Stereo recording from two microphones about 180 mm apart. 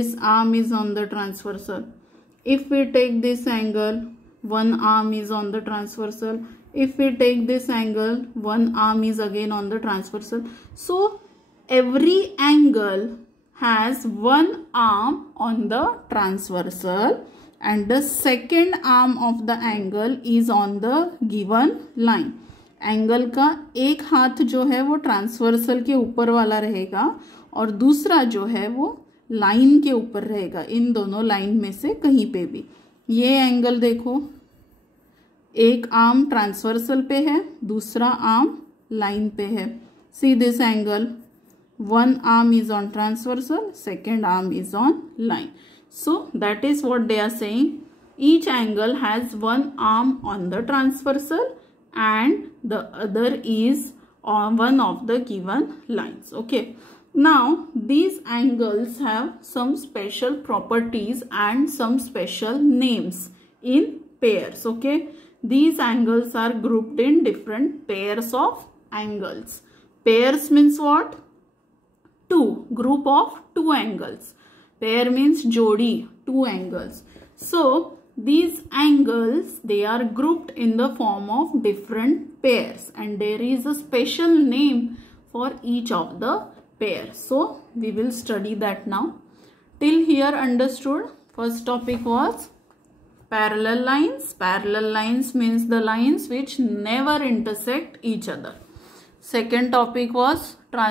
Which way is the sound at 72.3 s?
10° left (ahead or behind).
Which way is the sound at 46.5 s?
5° left (ahead or behind).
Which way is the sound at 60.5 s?
10° left (ahead or behind).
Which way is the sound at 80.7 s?
10° left (ahead or behind).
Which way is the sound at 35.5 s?
20° left (ahead or behind).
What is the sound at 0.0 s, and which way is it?
A woman's voice, 15° left (ahead or behind).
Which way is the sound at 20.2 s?
20° left (ahead or behind).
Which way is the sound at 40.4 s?
20° left (ahead or behind).